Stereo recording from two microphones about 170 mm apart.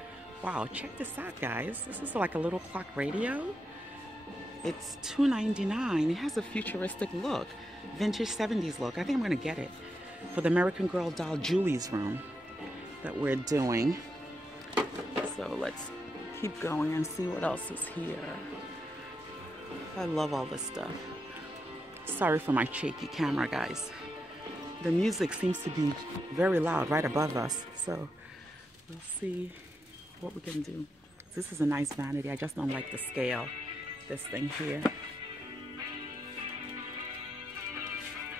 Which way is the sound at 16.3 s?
15° left (ahead or behind).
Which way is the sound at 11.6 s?
20° right (ahead or behind).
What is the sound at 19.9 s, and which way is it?
Speech, centre (ahead or behind).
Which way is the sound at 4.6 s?
Centre (ahead or behind).